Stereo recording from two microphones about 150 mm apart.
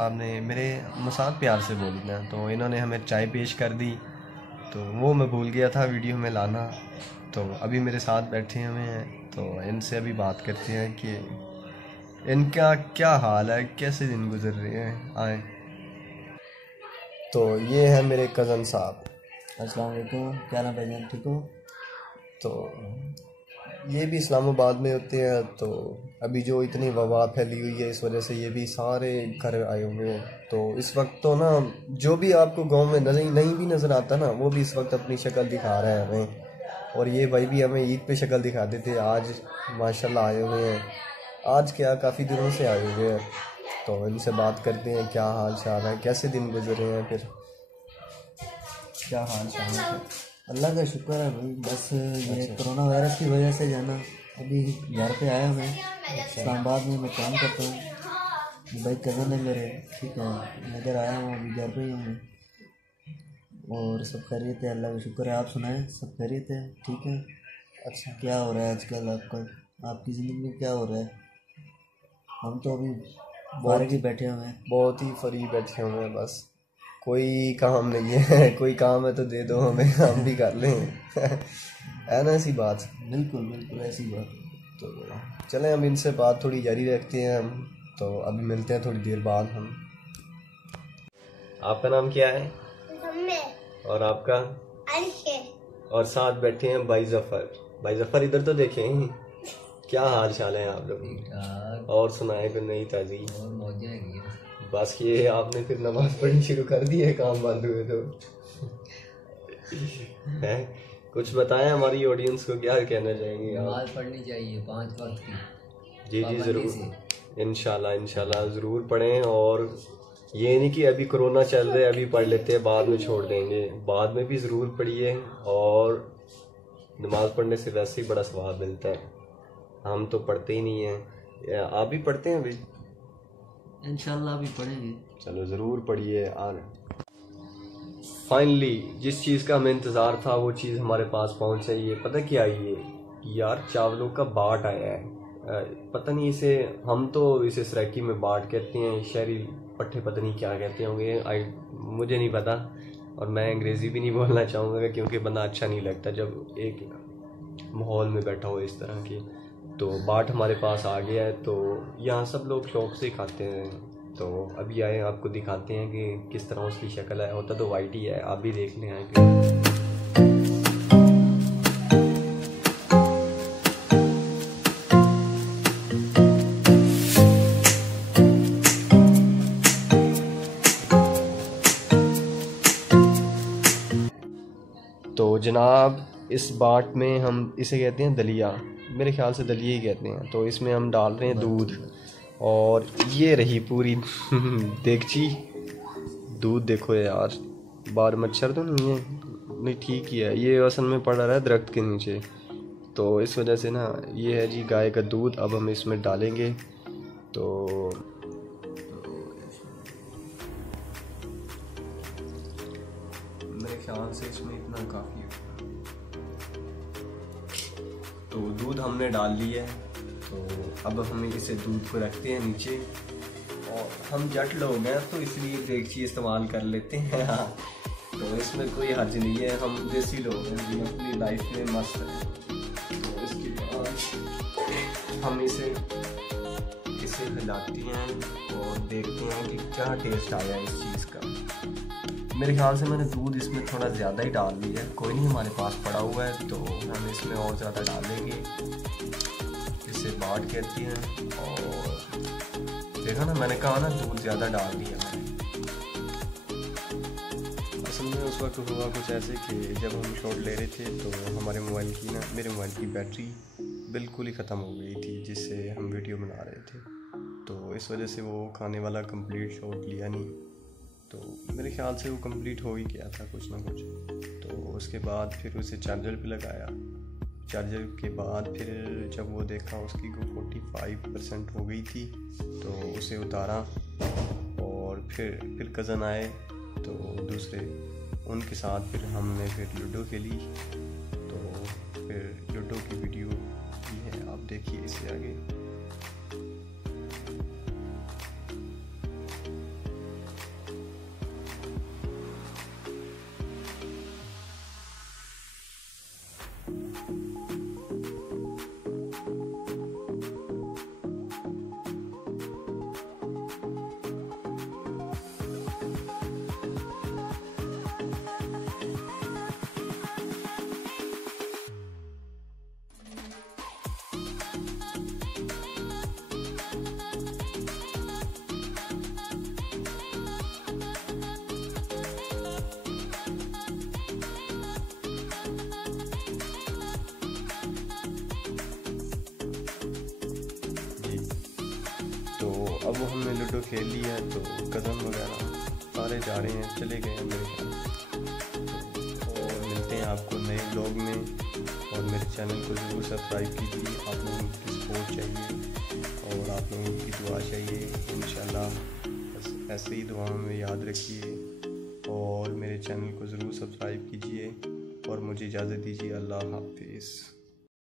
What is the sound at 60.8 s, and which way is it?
Speech, 15° right (ahead or behind).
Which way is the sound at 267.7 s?
5° right (ahead or behind).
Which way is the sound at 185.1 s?
5° left (ahead or behind).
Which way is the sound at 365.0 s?
Centre (ahead or behind).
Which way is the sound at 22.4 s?
15° left (ahead or behind).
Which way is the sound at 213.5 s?
Centre (ahead or behind).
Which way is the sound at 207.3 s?
Centre (ahead or behind).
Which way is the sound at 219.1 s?
Centre (ahead or behind).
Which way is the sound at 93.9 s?
20° right (ahead or behind).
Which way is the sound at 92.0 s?
20° right (ahead or behind).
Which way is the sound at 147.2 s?
15° left (ahead or behind).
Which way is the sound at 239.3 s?
Centre (ahead or behind).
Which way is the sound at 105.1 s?
20° right (ahead or behind).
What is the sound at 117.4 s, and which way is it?
A man's voice, 15° right (ahead or behind).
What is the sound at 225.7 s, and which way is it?
Speech, 10° left (ahead or behind).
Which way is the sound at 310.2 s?
Centre (ahead or behind).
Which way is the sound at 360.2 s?
Centre (ahead or behind).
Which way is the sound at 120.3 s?
15° right (ahead or behind).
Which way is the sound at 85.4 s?
20° left (ahead or behind).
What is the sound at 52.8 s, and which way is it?
Speech, 15° right (ahead or behind).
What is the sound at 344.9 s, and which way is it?
Music, centre (ahead or behind).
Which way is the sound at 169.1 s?
Centre (ahead or behind).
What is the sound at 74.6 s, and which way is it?
Speech, 20° left (ahead or behind).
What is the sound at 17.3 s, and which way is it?
Speech, 20° left (ahead or behind).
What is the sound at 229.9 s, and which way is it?
Speech, centre (ahead or behind).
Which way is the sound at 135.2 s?
25° right (ahead or behind).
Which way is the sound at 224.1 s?
15° left (ahead or behind).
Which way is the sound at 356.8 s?
Centre (ahead or behind).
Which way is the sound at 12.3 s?
5° right (ahead or behind).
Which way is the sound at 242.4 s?
5° left (ahead or behind).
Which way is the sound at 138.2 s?
5° left (ahead or behind).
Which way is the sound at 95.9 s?
15° right (ahead or behind).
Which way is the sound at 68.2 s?
10° right (ahead or behind).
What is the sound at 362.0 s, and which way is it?
Music, 5° right (ahead or behind).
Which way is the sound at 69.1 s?
15° right (ahead or behind).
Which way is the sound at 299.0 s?
Centre (ahead or behind).